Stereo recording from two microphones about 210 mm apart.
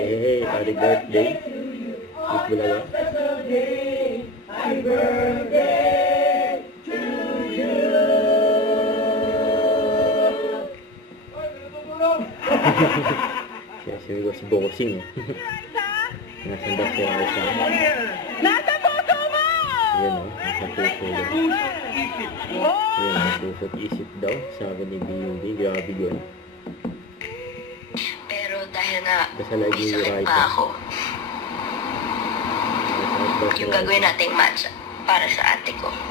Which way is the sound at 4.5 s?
20° left (ahead or behind).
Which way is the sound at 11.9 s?
25° left (ahead or behind).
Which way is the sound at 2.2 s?
20° left (ahead or behind).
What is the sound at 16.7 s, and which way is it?
Speech, 20° left (ahead or behind).